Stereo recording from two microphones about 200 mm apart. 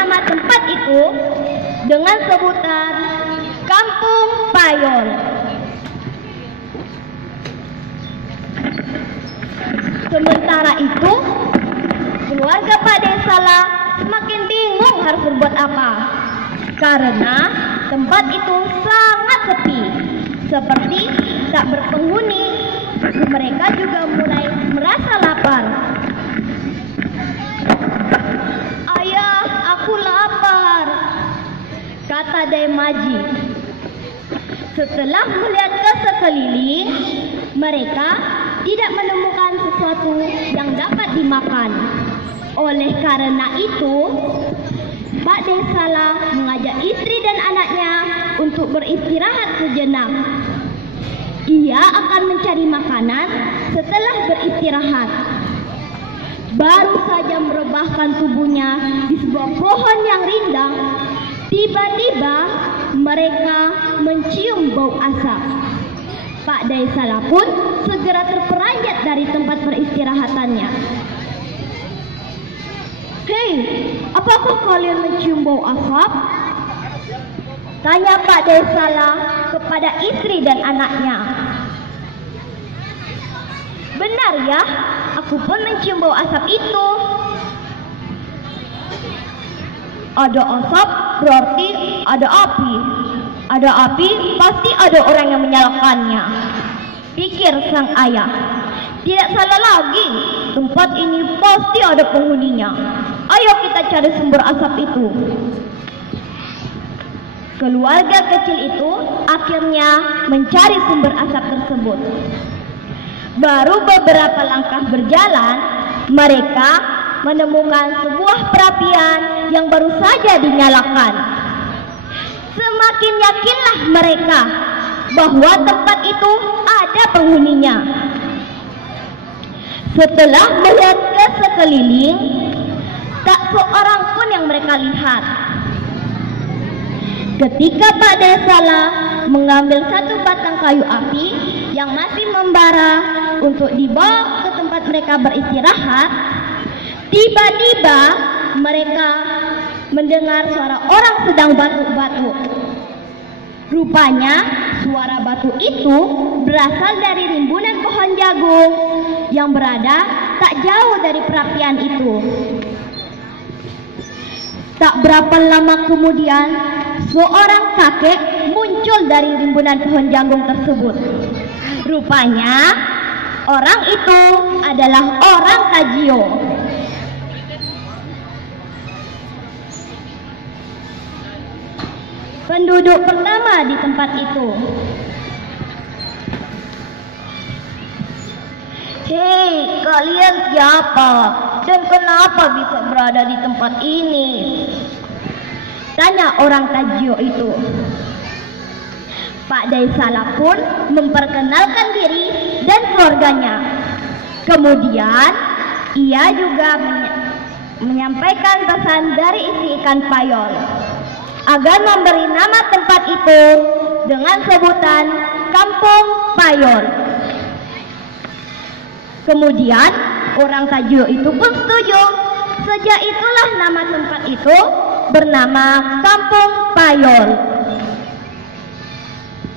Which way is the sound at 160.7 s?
50° right (ahead or behind).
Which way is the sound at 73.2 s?
50° right (ahead or behind).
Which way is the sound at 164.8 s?
50° right (ahead or behind).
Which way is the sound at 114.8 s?
45° right (ahead or behind).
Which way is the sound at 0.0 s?
45° right (ahead or behind).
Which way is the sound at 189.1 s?
45° right (ahead or behind).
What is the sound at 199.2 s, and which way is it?
A woman's voice, 50° right (ahead or behind).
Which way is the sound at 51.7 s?
55° right (ahead or behind).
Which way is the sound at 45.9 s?
50° right (ahead or behind).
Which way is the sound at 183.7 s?
55° right (ahead or behind).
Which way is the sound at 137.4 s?
55° right (ahead or behind).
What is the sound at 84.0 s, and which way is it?
A woman's voice, 45° right (ahead or behind).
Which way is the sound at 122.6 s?
45° right (ahead or behind).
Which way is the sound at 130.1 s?
45° right (ahead or behind).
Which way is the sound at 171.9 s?
45° right (ahead or behind).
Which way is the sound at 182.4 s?
55° right (ahead or behind).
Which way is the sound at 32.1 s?
45° right (ahead or behind).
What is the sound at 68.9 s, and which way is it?
A woman's voice, 55° right (ahead or behind).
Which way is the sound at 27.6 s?
45° right (ahead or behind).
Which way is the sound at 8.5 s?
40° right (ahead or behind).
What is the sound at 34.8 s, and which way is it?
A woman's voice, 50° right (ahead or behind).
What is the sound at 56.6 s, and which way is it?
A woman's voice, 55° right (ahead or behind).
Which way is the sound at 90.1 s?
45° right (ahead or behind).